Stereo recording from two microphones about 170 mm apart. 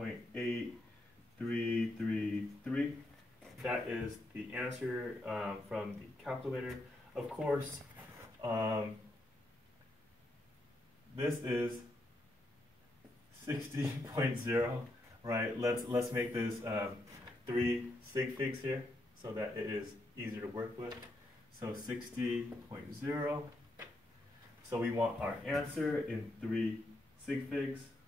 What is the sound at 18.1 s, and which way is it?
Speech, 20° right (ahead or behind).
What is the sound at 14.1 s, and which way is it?
Speech, 15° right (ahead or behind).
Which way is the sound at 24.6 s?
10° right (ahead or behind).